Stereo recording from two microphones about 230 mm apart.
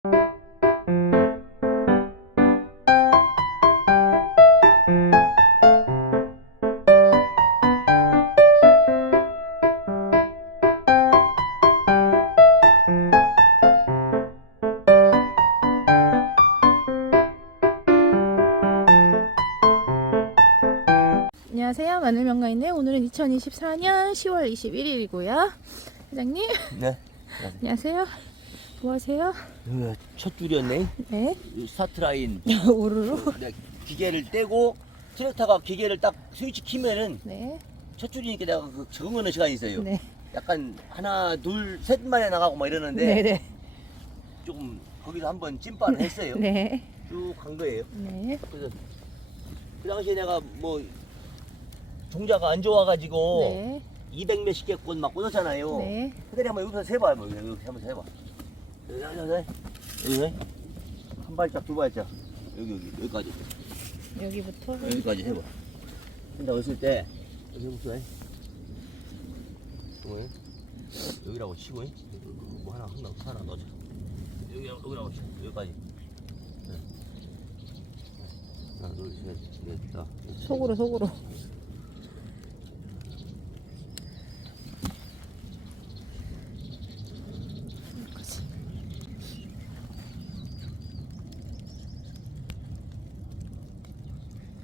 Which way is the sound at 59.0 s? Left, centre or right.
Centre.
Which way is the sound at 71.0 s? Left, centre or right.
Right.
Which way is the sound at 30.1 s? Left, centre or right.
Right.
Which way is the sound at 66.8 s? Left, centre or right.
Centre.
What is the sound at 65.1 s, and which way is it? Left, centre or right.
Speech, right.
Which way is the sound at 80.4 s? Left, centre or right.
Centre.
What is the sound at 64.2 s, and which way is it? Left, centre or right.
Speech, right.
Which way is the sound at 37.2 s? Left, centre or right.
Centre.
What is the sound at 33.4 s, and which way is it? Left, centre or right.
Speech, right.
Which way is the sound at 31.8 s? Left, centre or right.
Right.